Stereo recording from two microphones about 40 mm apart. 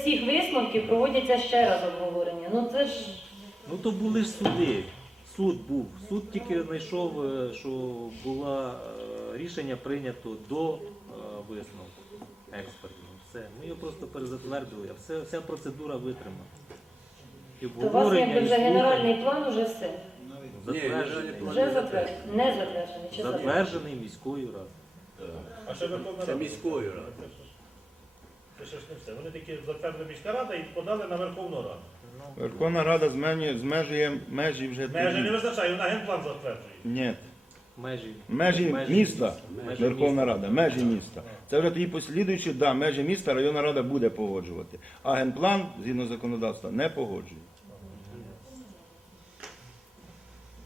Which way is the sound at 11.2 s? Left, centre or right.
Centre.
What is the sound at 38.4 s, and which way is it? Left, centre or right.
A man's voice, left.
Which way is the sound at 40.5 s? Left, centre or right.
Left.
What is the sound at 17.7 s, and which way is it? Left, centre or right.
A woman's voice, centre.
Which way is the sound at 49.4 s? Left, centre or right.
Centre.